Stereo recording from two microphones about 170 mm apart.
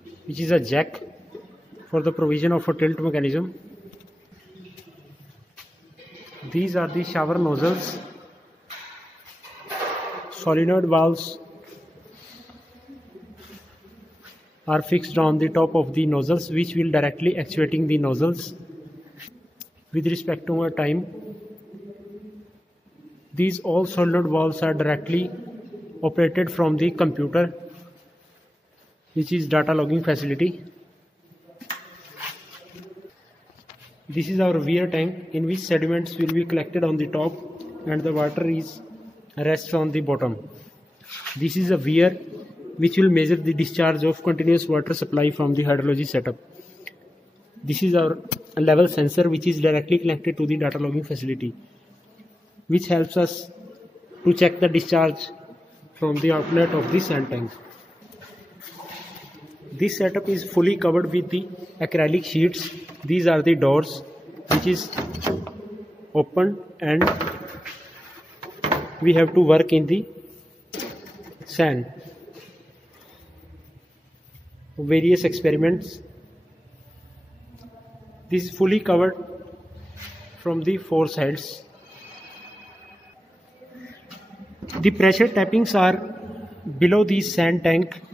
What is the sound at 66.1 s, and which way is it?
Speech, 5° right (ahead or behind).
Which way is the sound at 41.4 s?
Centre (ahead or behind).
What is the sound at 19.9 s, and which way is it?
A man's voice, 5° left (ahead or behind).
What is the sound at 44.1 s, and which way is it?
A man's voice, 10° left (ahead or behind).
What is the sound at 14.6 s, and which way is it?
A man's voice, 5° left (ahead or behind).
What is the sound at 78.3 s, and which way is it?
A man's voice, centre (ahead or behind).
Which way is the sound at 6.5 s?
Centre (ahead or behind).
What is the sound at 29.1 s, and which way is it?
A man's voice, centre (ahead or behind).